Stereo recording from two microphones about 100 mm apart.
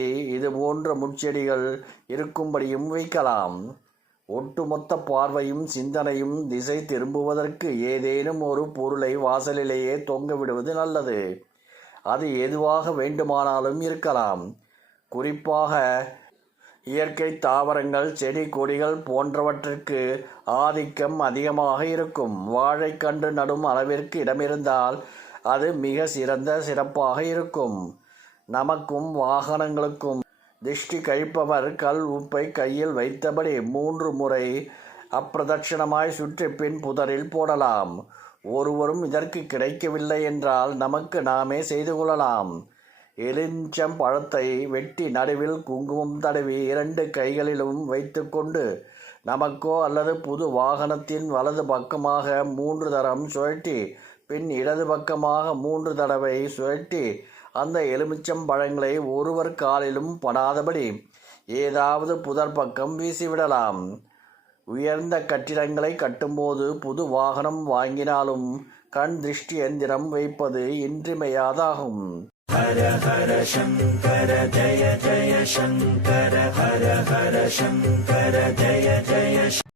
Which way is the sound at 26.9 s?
10° left (ahead or behind).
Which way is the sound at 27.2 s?
35° left (ahead or behind).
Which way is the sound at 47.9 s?
20° left (ahead or behind).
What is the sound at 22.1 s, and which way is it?
Speech, 15° left (ahead or behind).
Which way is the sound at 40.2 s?
30° left (ahead or behind).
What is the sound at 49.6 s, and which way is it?
A man's voice, 15° left (ahead or behind).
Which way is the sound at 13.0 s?
40° left (ahead or behind).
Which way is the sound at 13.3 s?
20° left (ahead or behind).